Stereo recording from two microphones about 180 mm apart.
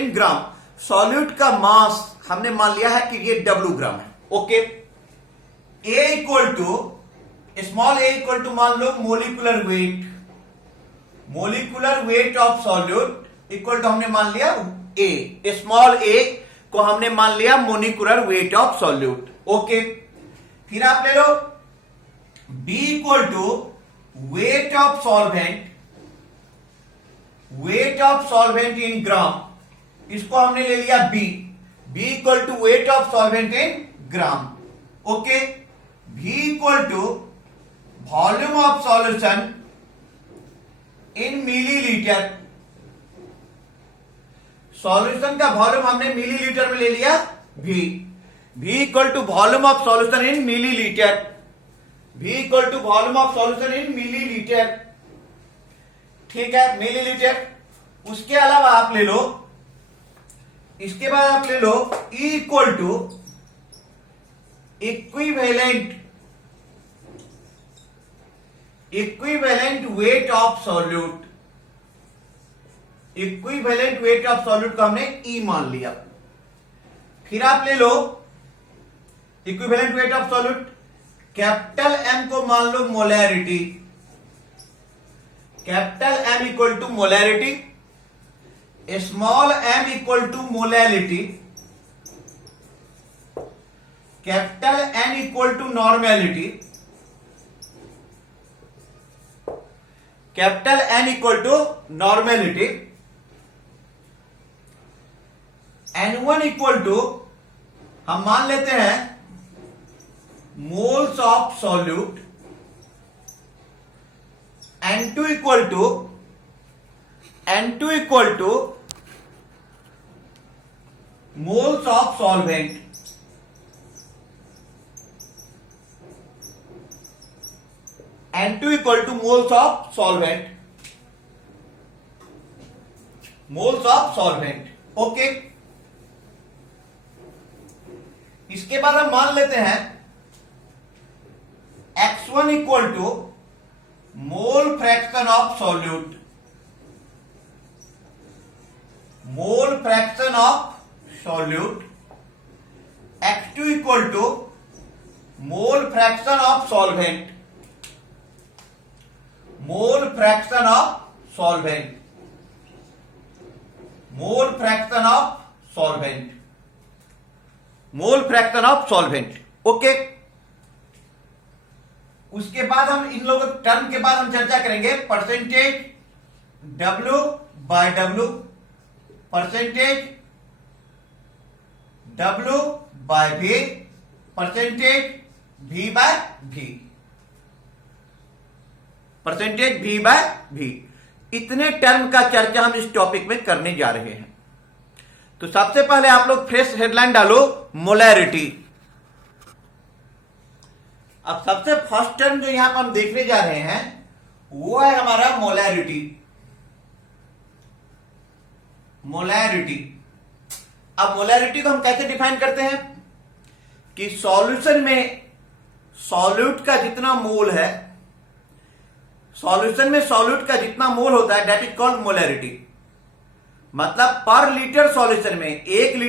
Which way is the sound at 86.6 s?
Centre (ahead or behind).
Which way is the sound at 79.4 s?
Centre (ahead or behind).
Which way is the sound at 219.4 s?
10° left (ahead or behind).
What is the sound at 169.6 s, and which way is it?
Speech, 15° left (ahead or behind).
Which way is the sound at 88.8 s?
Centre (ahead or behind).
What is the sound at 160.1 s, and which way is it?
A man's voice, 15° right (ahead or behind).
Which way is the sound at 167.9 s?
Centre (ahead or behind).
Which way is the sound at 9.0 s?
15° right (ahead or behind).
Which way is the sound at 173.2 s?
20° right (ahead or behind).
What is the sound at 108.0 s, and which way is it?
Speech, centre (ahead or behind).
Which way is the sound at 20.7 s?
15° right (ahead or behind).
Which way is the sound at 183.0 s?
20° right (ahead or behind).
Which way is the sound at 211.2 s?
25° right (ahead or behind).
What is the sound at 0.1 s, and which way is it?
A man's voice, 15° left (ahead or behind).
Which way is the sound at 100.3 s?
10° right (ahead or behind).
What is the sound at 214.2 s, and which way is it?
Speech, 15° left (ahead or behind).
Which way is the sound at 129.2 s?
20° right (ahead or behind).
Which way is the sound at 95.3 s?
Centre (ahead or behind).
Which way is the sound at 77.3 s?
Centre (ahead or behind).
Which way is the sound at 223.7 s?
10° left (ahead or behind).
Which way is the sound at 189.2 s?
Centre (ahead or behind).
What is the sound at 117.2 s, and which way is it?
Speech, 10° right (ahead or behind).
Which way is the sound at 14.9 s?
10° right (ahead or behind).